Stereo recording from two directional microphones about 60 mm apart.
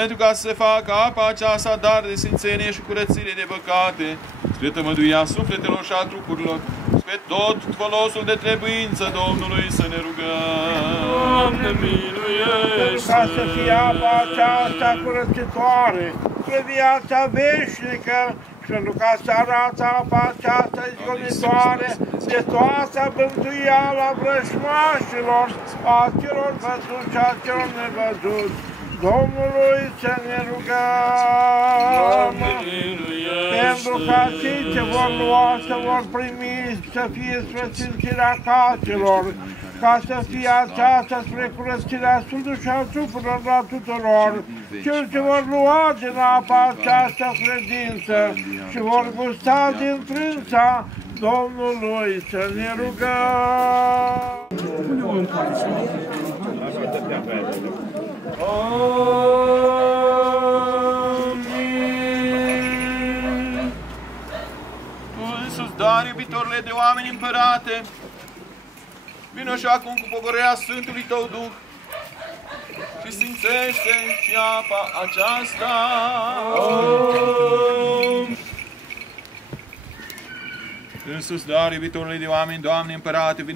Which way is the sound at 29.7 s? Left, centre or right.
Centre.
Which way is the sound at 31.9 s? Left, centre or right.
Centre.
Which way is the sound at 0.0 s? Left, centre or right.
Centre.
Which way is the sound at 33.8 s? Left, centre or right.
Centre.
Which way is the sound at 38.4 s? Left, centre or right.
Centre.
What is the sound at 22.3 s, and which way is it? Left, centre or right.
Speech, centre.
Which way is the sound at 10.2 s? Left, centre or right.
Centre.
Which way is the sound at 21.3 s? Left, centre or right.
Centre.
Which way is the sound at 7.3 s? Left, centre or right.
Centre.